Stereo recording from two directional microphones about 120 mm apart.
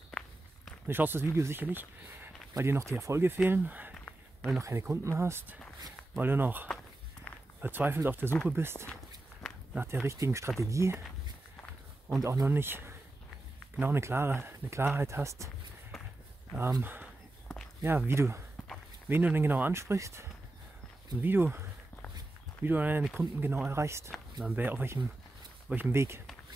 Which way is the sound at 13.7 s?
20° right (ahead or behind).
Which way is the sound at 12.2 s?
25° right (ahead or behind).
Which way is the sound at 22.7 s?
15° right (ahead or behind).